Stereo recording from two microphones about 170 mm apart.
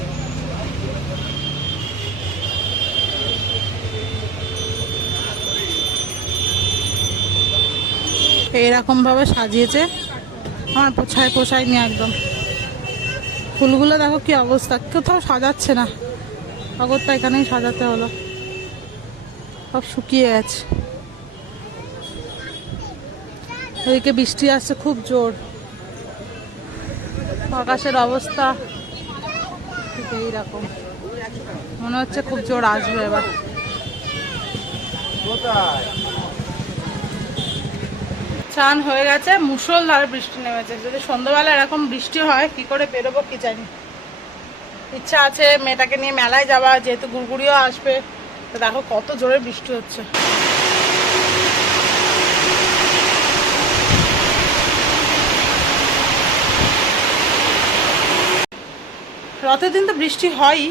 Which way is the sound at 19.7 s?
80° right.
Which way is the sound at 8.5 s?
90° right.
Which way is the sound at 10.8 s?
80° right.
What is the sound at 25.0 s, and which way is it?
Speech, 35° right (ahead or behind).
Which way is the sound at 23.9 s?
65° right (ahead or behind).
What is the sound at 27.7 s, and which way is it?
Speech, centre (ahead or behind).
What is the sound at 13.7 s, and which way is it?
Speech, 80° right.